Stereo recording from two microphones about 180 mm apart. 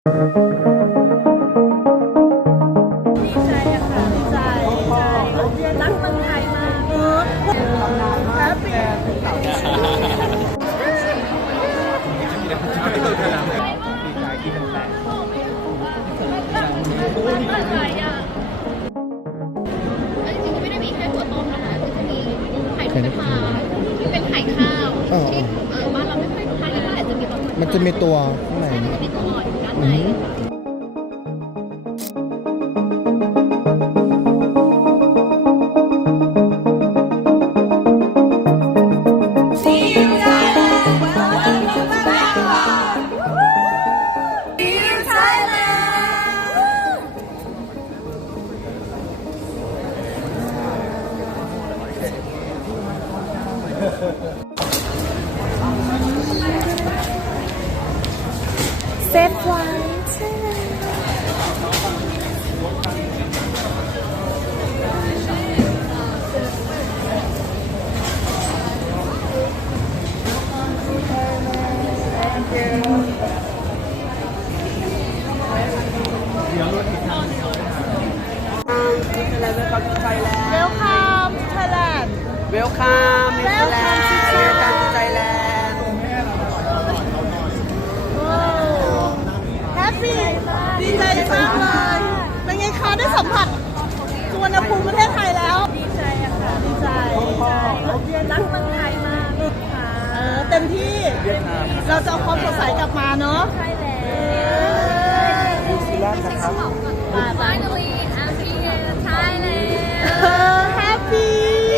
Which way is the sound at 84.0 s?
10° right (ahead or behind).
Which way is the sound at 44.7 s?
10° left (ahead or behind).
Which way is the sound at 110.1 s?
Centre (ahead or behind).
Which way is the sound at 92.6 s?
Centre (ahead or behind).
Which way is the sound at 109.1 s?
10° left (ahead or behind).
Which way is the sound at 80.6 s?
5° right (ahead or behind).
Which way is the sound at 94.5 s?
Centre (ahead or behind).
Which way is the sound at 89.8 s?
10° right (ahead or behind).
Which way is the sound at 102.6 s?
Centre (ahead or behind).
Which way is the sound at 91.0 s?
Centre (ahead or behind).